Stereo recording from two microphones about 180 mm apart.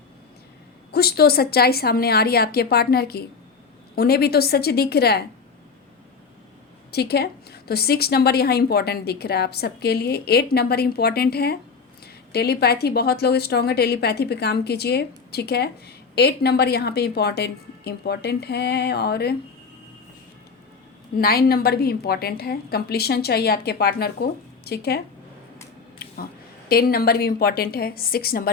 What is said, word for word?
कुछ तो सच्चाई सामने आ रही है आपके पार्टनर की, उन्हें भी तो सच दिख रहा है, ठीक है। तो सिक्स नंबर यहाँ इंपॉर्टेंट दिख रहा है आप सबके लिए। एट नंबर इंपॉर्टेंट है, टेलीपैथी, बहुत लोग स्ट्रॉन्ग है, टेलीपैथी पे काम कीजिए, ठीक है। एट नंबर यहाँ पे इम्पॉर्टेंट इम्पॉर्टेंट है और नाइन नंबर भी इम्पॉर्टेंट है, कंप्लीशन चाहिए आपके पार्टनर को, ठीक है। टेन नंबर भी इम्पॉर्टेंट है, सिक्स नंबर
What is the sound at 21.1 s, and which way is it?
A woman's voice, 55° left (ahead or behind).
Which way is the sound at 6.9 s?
65° left (ahead or behind).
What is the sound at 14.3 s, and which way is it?
A woman's voice, 60° left (ahead or behind).